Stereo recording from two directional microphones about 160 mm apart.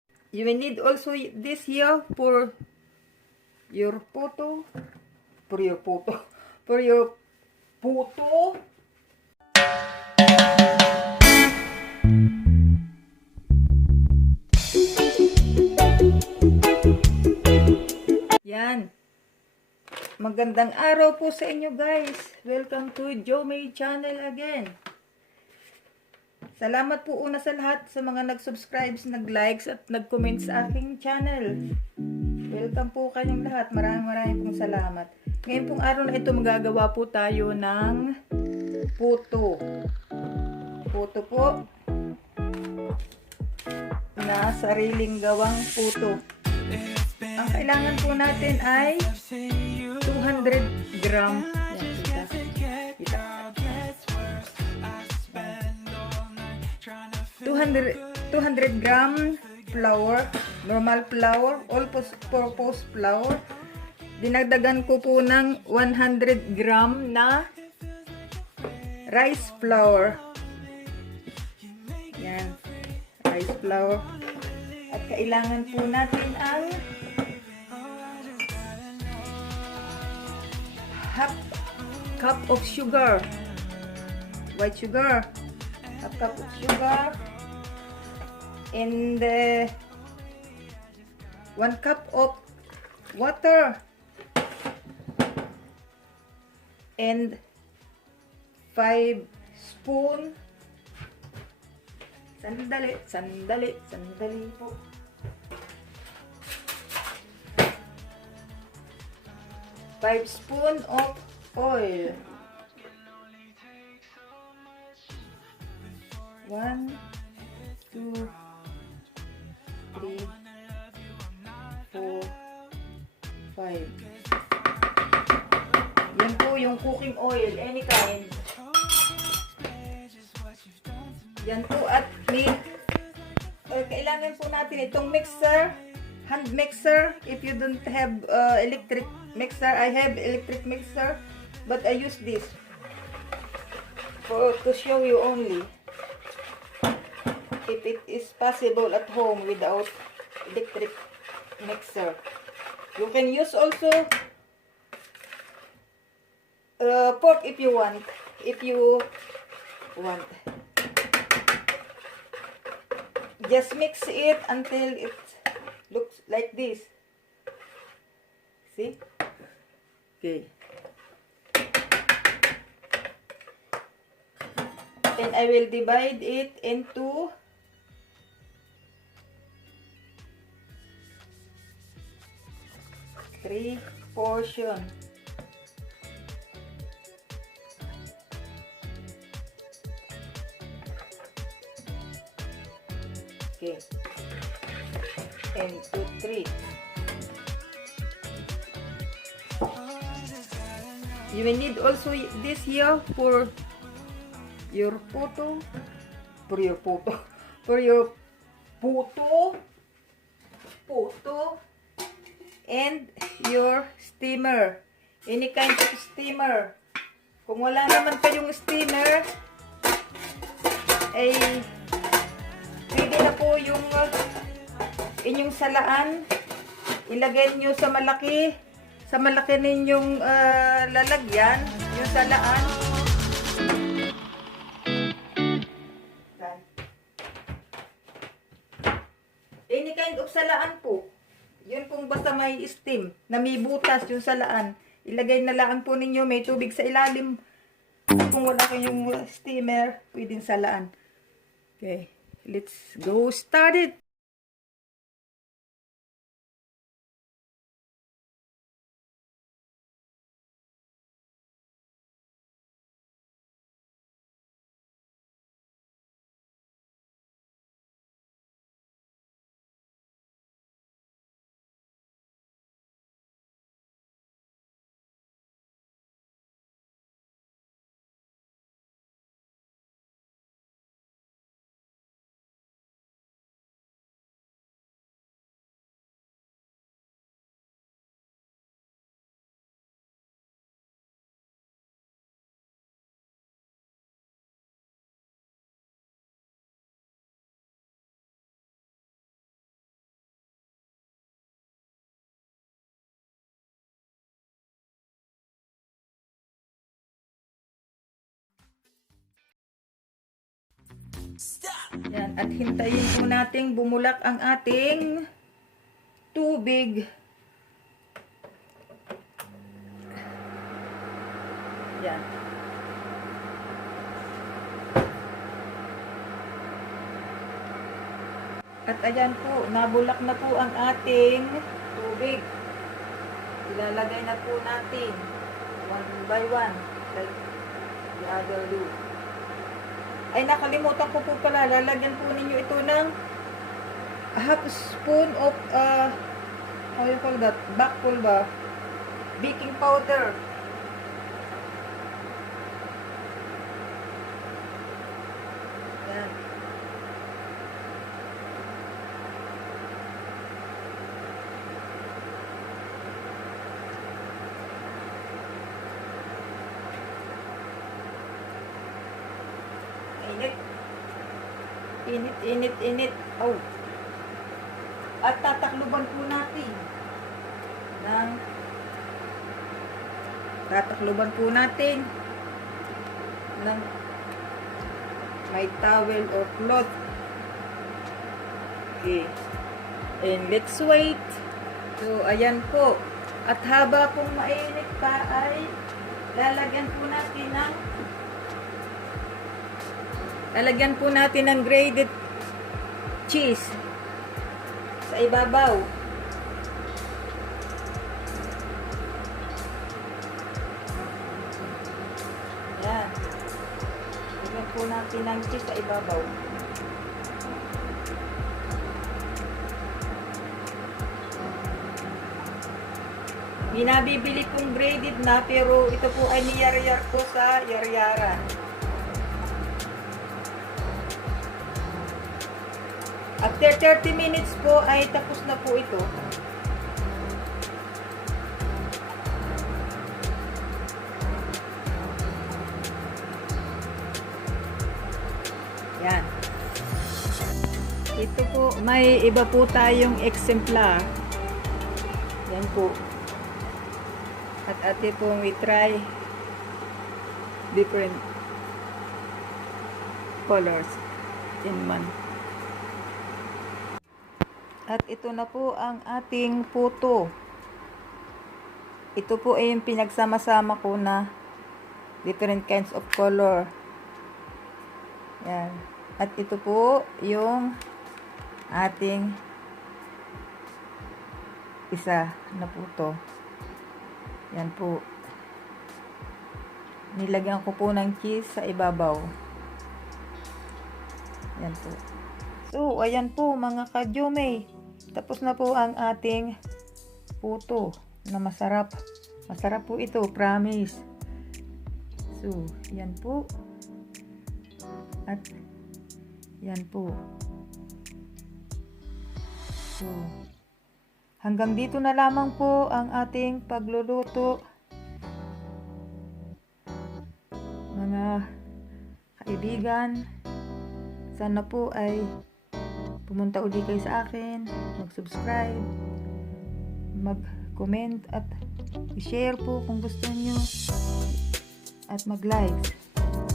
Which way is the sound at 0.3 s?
40° left (ahead or behind).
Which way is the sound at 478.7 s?
15° left (ahead or behind).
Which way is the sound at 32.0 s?
Centre (ahead or behind).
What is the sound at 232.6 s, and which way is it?
Music, centre (ahead or behind).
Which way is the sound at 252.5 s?
70° left (ahead or behind).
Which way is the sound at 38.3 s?
Centre (ahead or behind).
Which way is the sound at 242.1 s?
40° left (ahead or behind).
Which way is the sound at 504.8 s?
Centre (ahead or behind).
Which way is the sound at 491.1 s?
Centre (ahead or behind).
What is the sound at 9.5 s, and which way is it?
Drum, centre (ahead or behind).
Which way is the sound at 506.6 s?
5° left (ahead or behind).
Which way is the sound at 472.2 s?
15° left (ahead or behind).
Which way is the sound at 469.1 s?
15° left (ahead or behind).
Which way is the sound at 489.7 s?
Centre (ahead or behind).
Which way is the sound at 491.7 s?
Centre (ahead or behind).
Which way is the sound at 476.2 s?
15° left (ahead or behind).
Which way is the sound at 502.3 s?
Centre (ahead or behind).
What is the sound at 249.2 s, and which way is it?
Speech, 50° left (ahead or behind).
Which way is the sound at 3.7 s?
65° left (ahead or behind).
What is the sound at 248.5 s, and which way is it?
Music, 5° left (ahead or behind).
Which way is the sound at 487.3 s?
10° left (ahead or behind).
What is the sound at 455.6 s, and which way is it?
Speech, 50° right (ahead or behind).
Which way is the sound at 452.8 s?
20° right (ahead or behind).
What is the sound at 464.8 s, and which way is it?
Speech, 5° left (ahead or behind).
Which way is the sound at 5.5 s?
55° left (ahead or behind).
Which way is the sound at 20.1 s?
45° left (ahead or behind).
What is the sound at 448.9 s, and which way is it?
Speech, 55° right (ahead or behind).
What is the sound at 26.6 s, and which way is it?
Speech, 70° left (ahead or behind).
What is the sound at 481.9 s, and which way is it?
Speech, 10° left (ahead or behind).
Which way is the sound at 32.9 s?
70° left (ahead or behind).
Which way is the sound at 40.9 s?
65° left (ahead or behind).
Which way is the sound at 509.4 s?
Centre (ahead or behind).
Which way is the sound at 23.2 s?
50° left (ahead or behind).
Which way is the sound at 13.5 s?
Centre (ahead or behind).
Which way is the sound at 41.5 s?
Centre (ahead or behind).